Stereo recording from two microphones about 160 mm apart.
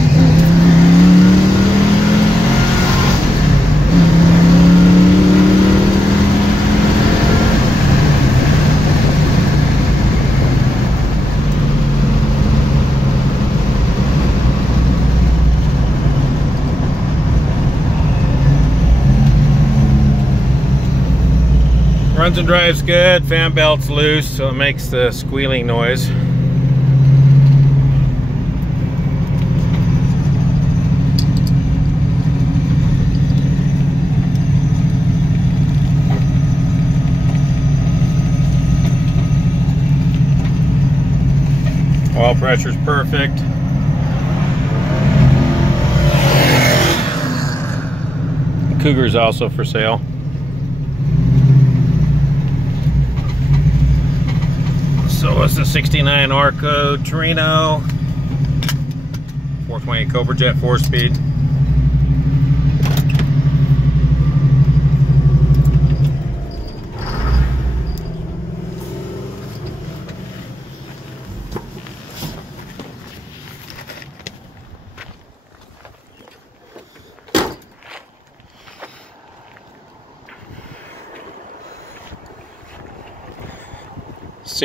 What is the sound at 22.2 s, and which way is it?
Speech, 5° right (ahead or behind).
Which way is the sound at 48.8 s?
10° right (ahead or behind).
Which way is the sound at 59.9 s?
15° right (ahead or behind).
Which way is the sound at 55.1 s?
Centre (ahead or behind).